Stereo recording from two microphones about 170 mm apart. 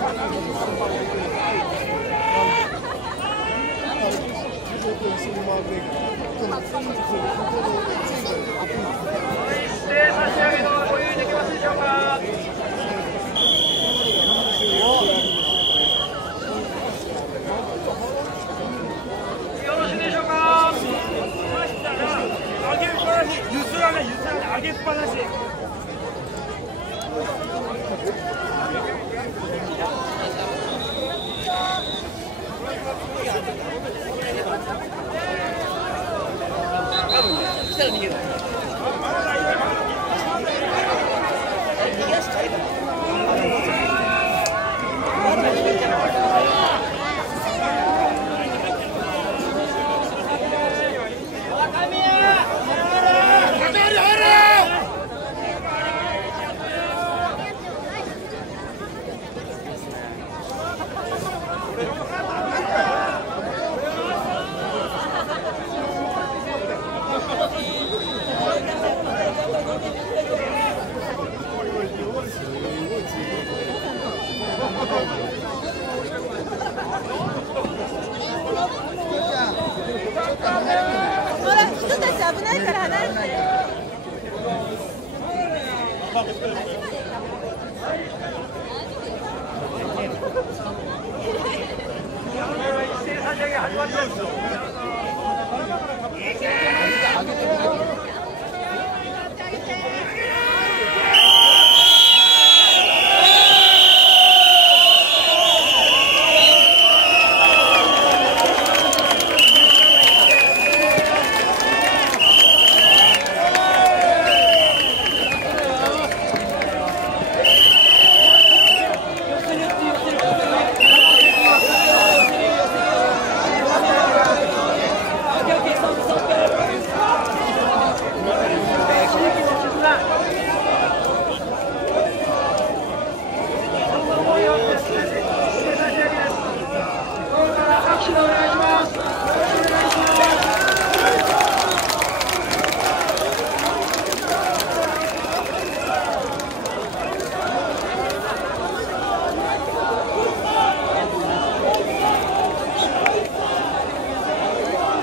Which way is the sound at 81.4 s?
30° right (ahead or behind).